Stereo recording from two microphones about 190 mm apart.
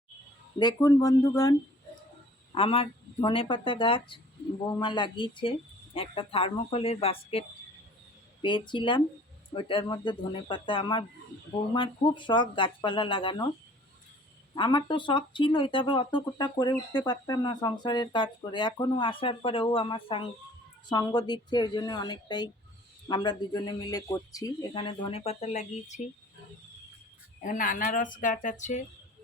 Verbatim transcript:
দেখুন বন্ধুগণ, আমার ধনেপাতা গাছ বৌমা লাগিয়েছে। একটা থার্মোকলের বাস্কেট পেয়েছিলাম, ওইটার মধ্যে ধনেপাতা। আমার বৌমার খুব শখ গাছপালা লাগানোর। আমার তো শখ ছিলই, তবে অতটা করে উঠতে পারতাম না সংসারের কাজ করে। এখনও আসার পরে ও আমার সঙ্গ দিচ্ছে, ওই জন্য অনেকটাই আমরা দুজনে মিলে করছি। এখানে ধনেপাতা লাগিয়েছি, এখানে আনারস গাছ আছে,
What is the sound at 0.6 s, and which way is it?
Speech, 20° left (ahead or behind).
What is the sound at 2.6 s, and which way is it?
Speech, 30° left (ahead or behind).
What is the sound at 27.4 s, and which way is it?
A woman's voice, 45° left (ahead or behind).